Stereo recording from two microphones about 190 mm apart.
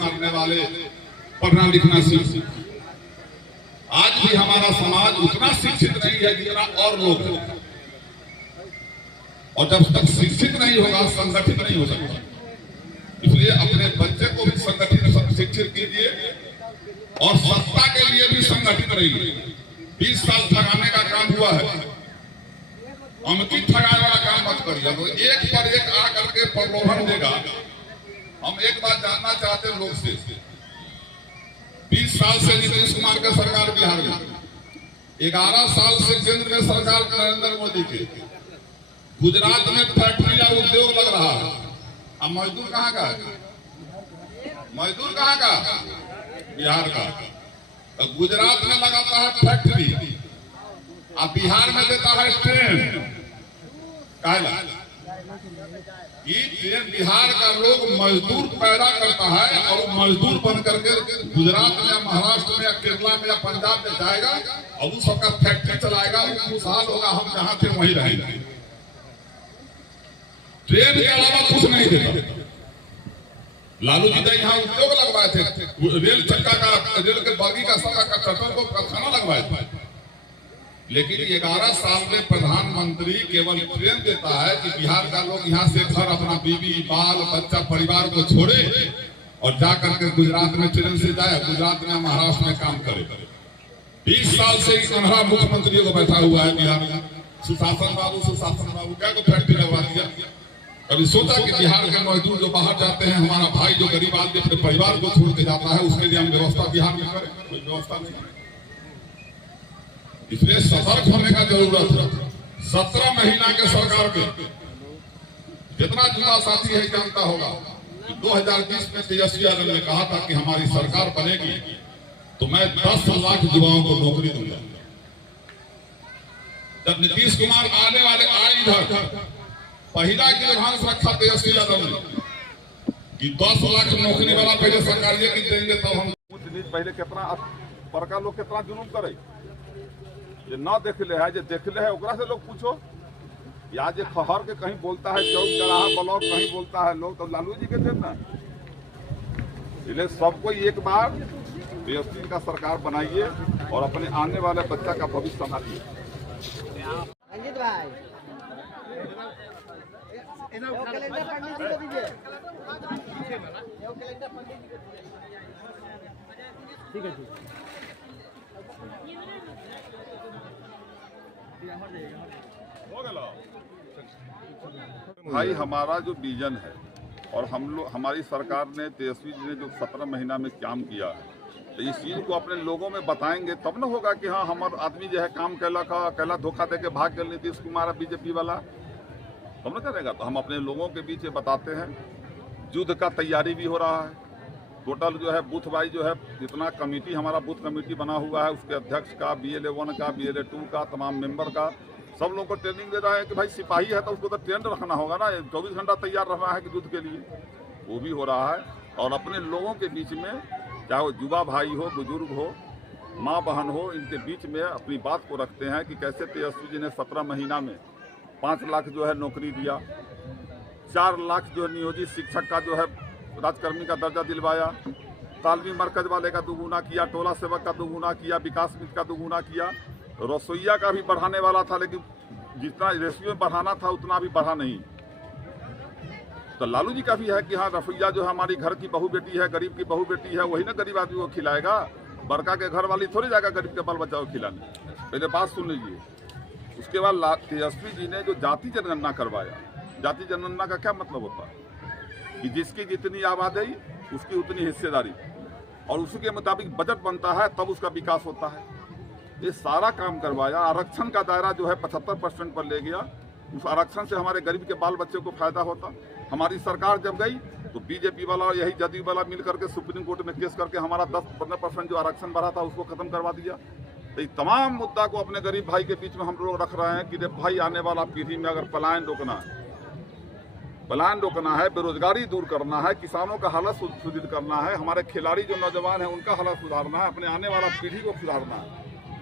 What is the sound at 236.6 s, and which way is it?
A man's voice, 5° right (ahead or behind).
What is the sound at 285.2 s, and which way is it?
A man's voice, 30° right (ahead or behind).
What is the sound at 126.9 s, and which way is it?
A man's voice, 60° left (ahead or behind).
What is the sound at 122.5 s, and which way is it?
A man's voice, 60° left (ahead or behind).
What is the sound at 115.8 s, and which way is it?
A man's voice, 55° left (ahead or behind).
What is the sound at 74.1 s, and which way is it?
A man's voice, 55° left (ahead or behind).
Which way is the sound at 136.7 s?
10° left (ahead or behind).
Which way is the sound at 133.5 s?
65° left (ahead or behind).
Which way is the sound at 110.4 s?
60° left (ahead or behind).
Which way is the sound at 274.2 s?
5° right (ahead or behind).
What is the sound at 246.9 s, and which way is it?
A man's voice, 5° right (ahead or behind).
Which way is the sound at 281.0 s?
5° right (ahead or behind).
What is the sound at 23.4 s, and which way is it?
Music, 50° left (ahead or behind).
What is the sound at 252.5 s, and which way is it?
A man's voice, 10° right (ahead or behind).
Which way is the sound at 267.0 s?
5° right (ahead or behind).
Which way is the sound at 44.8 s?
55° left (ahead or behind).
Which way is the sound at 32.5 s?
55° left (ahead or behind).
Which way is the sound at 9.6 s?
60° left (ahead or behind).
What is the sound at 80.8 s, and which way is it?
A man's voice, 60° left (ahead or behind).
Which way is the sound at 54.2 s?
55° left (ahead or behind).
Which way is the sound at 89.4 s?
60° left (ahead or behind).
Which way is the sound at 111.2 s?
60° left (ahead or behind).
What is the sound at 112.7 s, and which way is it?
A man's voice, 60° left (ahead or behind).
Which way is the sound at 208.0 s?
5° right (ahead or behind).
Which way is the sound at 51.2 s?
55° left (ahead or behind).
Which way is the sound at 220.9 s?
10° right (ahead or behind).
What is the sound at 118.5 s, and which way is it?
A man's voice, 60° left (ahead or behind).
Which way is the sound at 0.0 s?
55° left (ahead or behind).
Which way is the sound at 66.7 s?
55° left (ahead or behind).